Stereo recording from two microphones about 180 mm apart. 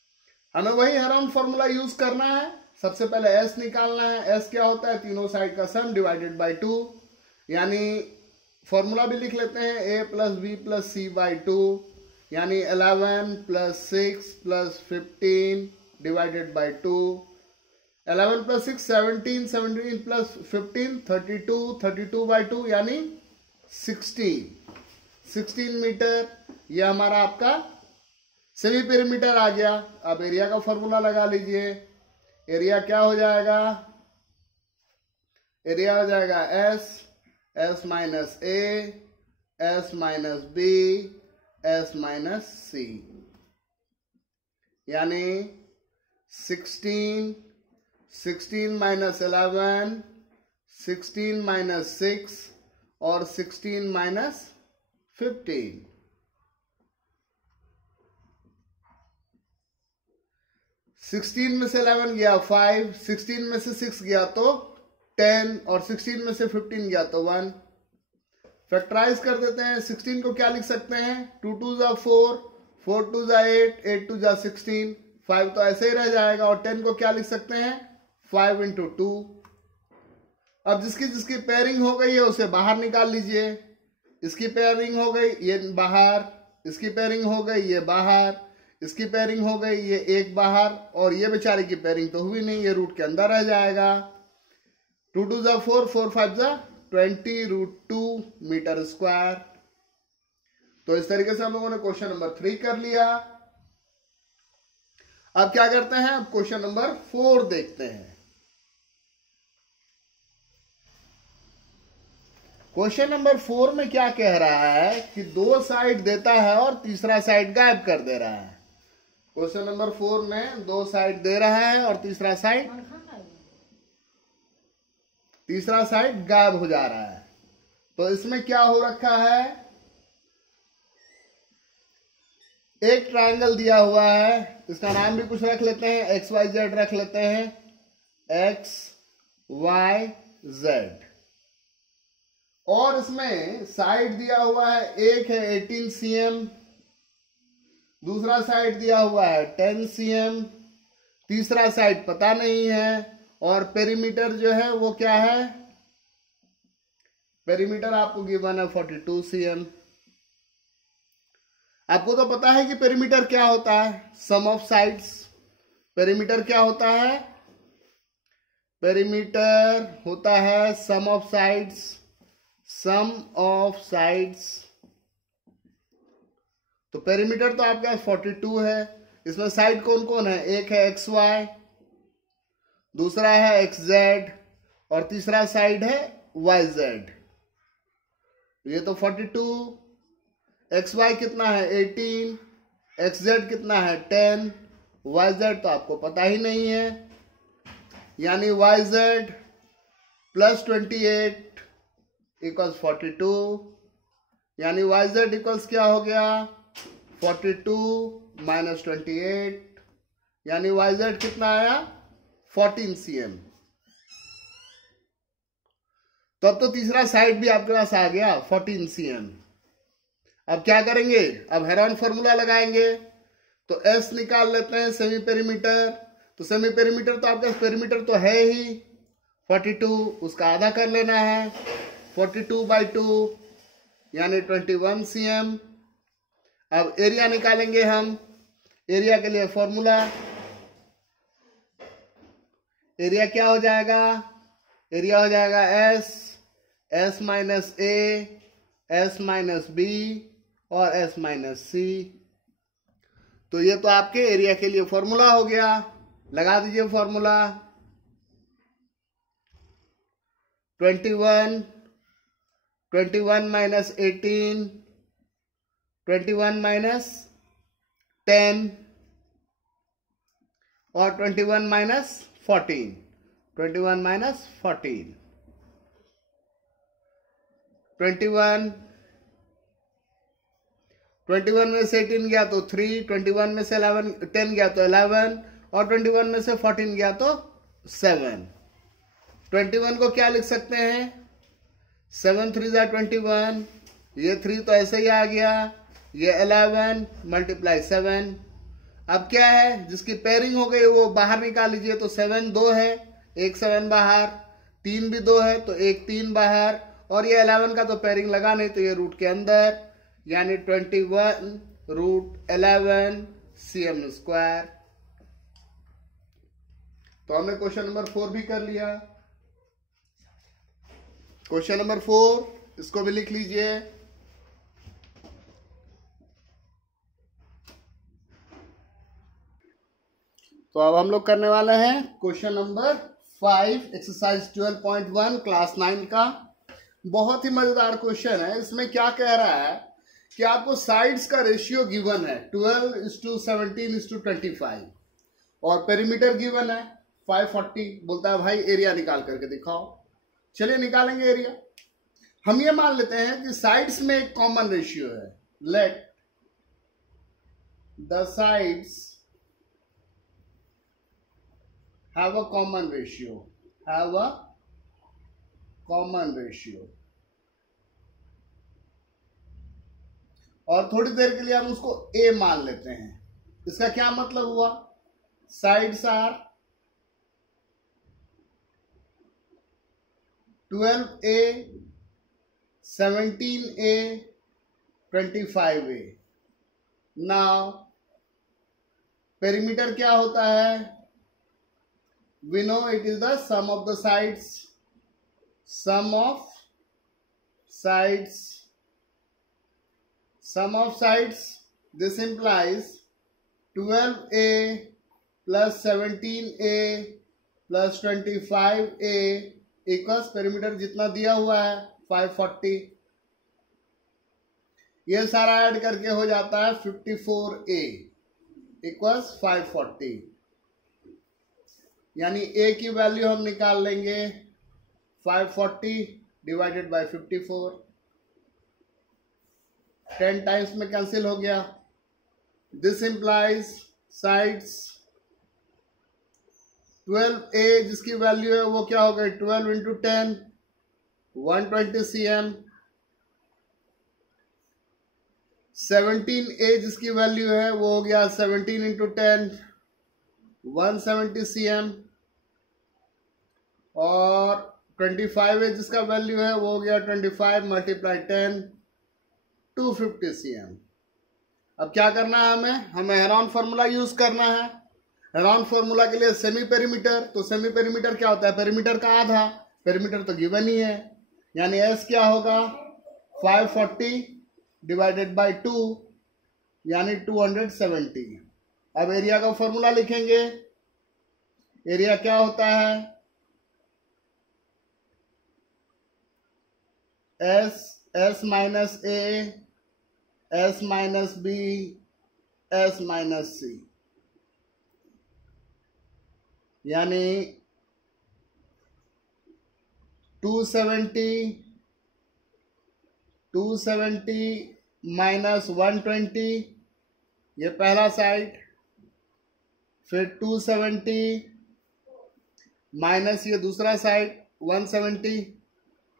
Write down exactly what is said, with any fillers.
हमें वही Heron formula use करना है। सबसे पहले एस निकालना है। एस क्या होता है? तीनों साइड का सम डिवाइडेड बाई टू, यानी फॉर्मूला भी लिख लेते हैं, ए plus B plus C by two, यानी eleven plus six plus fifteen divided by two. Eleven plus six seventeen, seventeen plus fifteen thirty two, thirty two by two यानी sixteen, sixteen metre. यह हमारा आपका semi perimeter आ गया। अब area का formula लगा लीजिए। एरिया क्या हो जाएगा? एरिया हो जाएगा एस, एस माइनस ए, S minus B, S minus सी, यानी sixteen, sixteen minus eleven, sixteen minus six और सिक्सटीन माइनस फिफ्टीन। सिक्सटीन में से इलेवन गया फाइव, सिक्सटीन में से सिक्स गया तो टेन और सिक्सटीन में से फिफ्टीन गया तो वन। फैक्टराइज कर देते हैं। सिक्सटीन को क्या लिख सकते हैं? टू टू जा फोर, फोर टू जा एट, एट टू जा सिक्सटीन, फाइव तो ऐसे ही रह जाएगा। और टेन को क्या लिख सकते हैं? Five into two. अब जिसकी जिसकी पेयरिंग हो गई है उसे बाहर निकाल लीजिए। इसकी पेयरिंग हो गई ये बाहर, इसकी पेयरिंग हो गई ये बाहर, इसकी पेयरिंग हो गई ये एक बाहर, और ये बेचारे की पेयरिंग तो हुई नहीं, ये रूट के अंदर रह जाएगा। टू टू जा फोर, फोर फाइव जा twenty root two metre square. तो इस तरीके से हम लोगों ने क्वेश्चन नंबर थ्री कर लिया। अब क्या करते हैं? अब क्वेश्चन नंबर फोर देखते हैं। क्वेश्चन नंबर फोर में क्या कह रहा है कि दो साइड देता है और तीसरा साइड गायब कर दे रहा है। क्वेश्चन नंबर फोर में दो साइड दे रहा है और तीसरा साइड तीसरा साइड गायब हो जा रहा है। तो इसमें क्या हो रखा है? एक ट्रायंगल दिया हुआ है, इसका नाम भी कुछ रख लेते हैं, एक्स वाई जेड रख लेते हैं, एक्स वाई जेड। और इसमें साइड दिया हुआ है, एक है एटीन सी एम, दूसरा साइड दिया हुआ है टेन सी एम, तीसरा साइड पता नहीं है, और पेरीमीटर जो है वो क्या है? पेरीमीटर आपको गिवन है फोर्टी टू सी एम। आपको तो पता है कि पेरीमीटर क्या होता है? सम ऑफ साइड्स। पेरीमीटर क्या होता है? पेरीमीटर होता है सम of sides, some of sides. तो पेरीमीटर तो आपके पास फोर्टी टू है। इसमें साइड कौन कौन है? एक है एक्स वाई, दूसरा है एक्स जेड और तीसरा साइड है वाई जेड। ये तो फोर्टी टू। एक्स वाई कितना है? एटीन, एक्स जेड कितना है? टेन, वाई जेड तो आपको पता ही नहीं है, यानी Y Z plus twenty eight equals forty two, यानी वाई जेड इक्वल्स क्या हो गया? Forty two minus twenty eight, यानी वाई जेड कितना आया? Fourteen C M. तो अब तो तीसरा साइड भी आपके पास आ गया फोर्टीन सी एम। अब क्या करेंगे? अब हेरोन फॉर्मूला लगाएंगे। तो एस निकाल लेते हैं, सेमी पेरीमीटर। तो सेमी पेरीमीटर तो आपके पास पेरीमीटर तो है ही फोर्टी टू, उसका आधा कर लेना है, फोर्टी टू बाई टू यानी ट्वेंटी वन सी एम। अब एरिया निकालेंगे हम। एरिया के लिए फॉर्मूला, एरिया क्या हो जाएगा? एरिया हो जाएगा एस, एस माइनस ए, एस माइनस बी और एस माइनस सी। तो ये तो आपके एरिया के लिए फॉर्मूला हो गया। लगा दीजिए formula. twenty-one, twenty-one minus eighteen, twenty-one minus ten, or twenty-one minus fourteen, twenty-one minus fourteen, twenty-one, twenty-one में से eighteen गया तो three, twenty-one में से eleven, ten गया तो eleven, और twenty-one में से fourteen गया तो seven. twenty-one को क्या लिख सकते हैं? seven threes are twenty-one, ये three तो ऐसे ही आ गया, ये eleven मल्टीप्लाई seven. अब क्या है, जिसकी पेयरिंग हो गई वो बाहर निकाल लीजिए. तो seven दो है, एक seven बाहर, तीन भी दो है तो एक तीन बाहर, और ये eleven का तो पेयरिंग लगा नहीं तो ये रूट के अंदर, यानी twenty-one root eleven cm square. तो हमने क्वेश्चन नंबर फोर भी कर लिया. क्वेश्चन नंबर फोर, इसको भी लिख लीजिए. तो अब हम लोग करने वाले हैं question number five, exercise twelve point one class nine का. बहुत ही मजेदार क्वेश्चन है. इसमें क्या कह रहा है कि आपको साइड्स का रेशियो गिवन है twelve is to seventeen is to twenty five, और पेरीमीटर गिवन है फाइव फोर्टी. बोलता है भाई एरिया निकाल करके दिखाओ. चलिए निकालेंगे एरिया. हम ये मान लेते हैं कि साइड्स में एक कॉमन रेशियो है. Let the sides have a common ratio, have a common ratio. और थोड़ी देर के लिए हम उसको A मान लेते हैं. इसका क्या मतलब हुआ? Sides are twelve A, seventeen A, twenty-five A. Now perimeter क्या होता है? We know it is the sum of the sides, sum of sides, sum of sides. This implies twelve A plus seventeen A plus twenty-five A equals perimeter जितना दिया हुआ है five forty. ये सारा add करके हो जाता है fifty-four A equals five forty. यानी A की वैल्यू हम निकाल लेंगे five forty divided by fifty-four. ten times में कैंसिल हो गया. This implies sides twelve A जिसकी वैल्यू है वो क्या हो गई twelve into ten, one twenty cm. seventeen A जिसकी वैल्यू है वो हो गया seventeen into ten, one seventy cm. और twenty-five है जिसका वैल्यू है वो हो गया twenty-five multiply ten, two fifty cm. अब क्या करना है हमें? हमें हेरॉन फार्मूला यूज करना है. हेरॉन फार्मूला के लिए सेमी पेरीमीटर. तो सेमी पेरीमीटर क्या होता है? पेरीमीटर का आधा. पेरीमीटर तो गिवन ही है, यानी एस क्या होगा five forty divided by two, यानी two seventy. अब एरिया का फॉर्मूला लिखेंगे. एरिया क्या होता है? S, S minus A, S minus B, S minus C. यानी two seventy, two seventy minus one twenty, ये पहला साइड. फिर two seventy माइनस ये दूसरा साइड one seventy.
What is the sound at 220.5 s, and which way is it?
Speech, 55° right (ahead or behind).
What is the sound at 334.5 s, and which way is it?
Speech, 50° right (ahead or behind).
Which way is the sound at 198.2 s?
55° right (ahead or behind).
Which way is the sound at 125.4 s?
60° right (ahead or behind).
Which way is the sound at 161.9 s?
55° right (ahead or behind).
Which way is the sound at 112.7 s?
50° right (ahead or behind).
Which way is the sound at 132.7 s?
45° right (ahead or behind).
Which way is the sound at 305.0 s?
55° right (ahead or behind).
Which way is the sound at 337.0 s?
55° right (ahead or behind).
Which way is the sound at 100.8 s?
60° right (ahead or behind).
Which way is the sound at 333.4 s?
20° right (ahead or behind).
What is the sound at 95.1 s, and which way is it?
Speech, 60° right (ahead or behind).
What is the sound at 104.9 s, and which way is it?
Speech, 55° right (ahead or behind).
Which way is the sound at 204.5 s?
55° right (ahead or behind).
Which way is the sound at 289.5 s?
60° right (ahead or behind).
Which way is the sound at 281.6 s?
60° right (ahead or behind).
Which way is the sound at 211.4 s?
55° right (ahead or behind).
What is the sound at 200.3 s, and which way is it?
Speech, 55° right (ahead or behind).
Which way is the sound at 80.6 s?
60° right (ahead or behind).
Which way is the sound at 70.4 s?
60° right (ahead or behind).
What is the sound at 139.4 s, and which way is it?
Speech, 55° right (ahead or behind).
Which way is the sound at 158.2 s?
55° right (ahead or behind).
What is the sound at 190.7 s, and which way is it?
Speech, 55° right (ahead or behind).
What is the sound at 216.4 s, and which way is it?
Speech, 60° right (ahead or behind).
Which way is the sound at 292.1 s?
60° right (ahead or behind).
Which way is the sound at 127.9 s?
50° right (ahead or behind).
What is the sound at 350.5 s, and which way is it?
Speech, 60° right (ahead or behind).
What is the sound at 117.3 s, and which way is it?
Speech, 55° right (ahead or behind).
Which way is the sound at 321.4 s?
50° right (ahead or behind).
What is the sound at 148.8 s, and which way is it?
A man's voice, 45° right (ahead or behind).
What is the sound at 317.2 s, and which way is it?
Speech, 55° right (ahead or behind).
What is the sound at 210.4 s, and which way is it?
A man's voice, 55° right (ahead or behind).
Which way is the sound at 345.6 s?
45° right (ahead or behind).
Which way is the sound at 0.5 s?
65° right (ahead or behind).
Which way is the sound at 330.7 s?
10° right (ahead or behind).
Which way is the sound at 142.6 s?
50° right (ahead or behind).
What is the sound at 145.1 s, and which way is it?
A man's voice, 45° right (ahead or behind).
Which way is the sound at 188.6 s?
55° right (ahead or behind).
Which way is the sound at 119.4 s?
60° right (ahead or behind).